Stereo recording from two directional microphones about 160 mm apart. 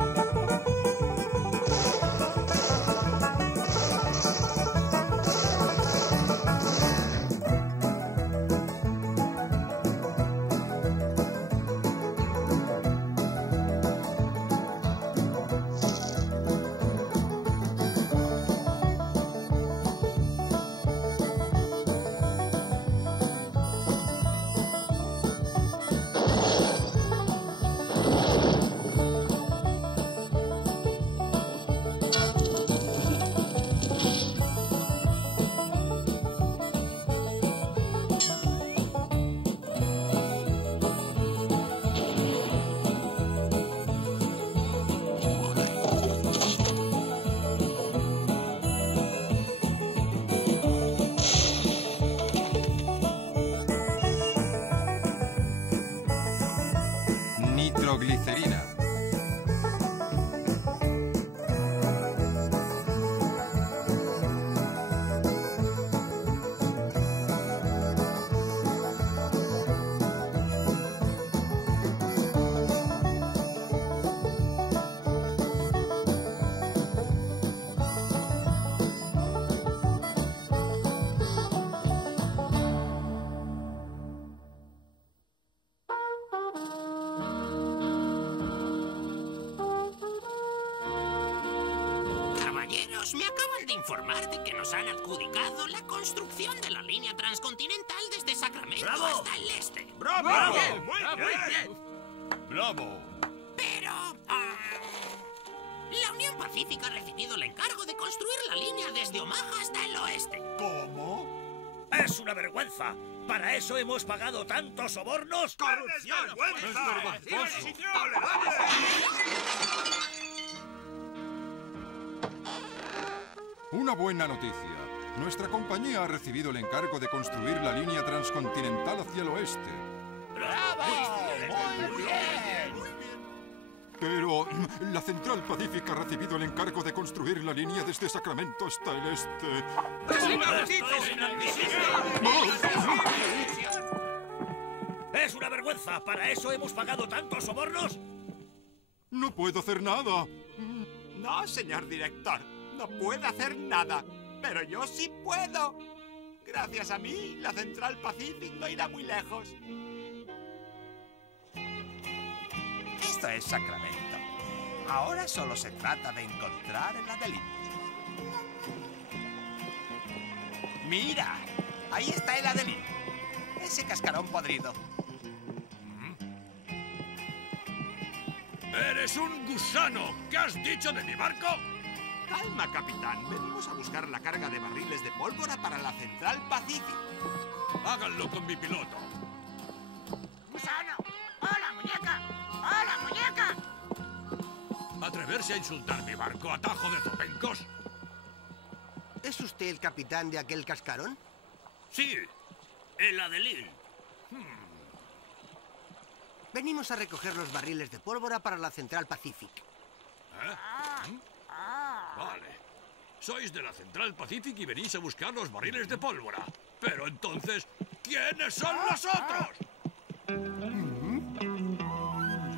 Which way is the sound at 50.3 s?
40° left (ahead or behind).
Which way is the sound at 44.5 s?
35° left (ahead or behind).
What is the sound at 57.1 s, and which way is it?
Music, 15° left (ahead or behind).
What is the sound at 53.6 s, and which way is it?
Music, 15° left (ahead or behind).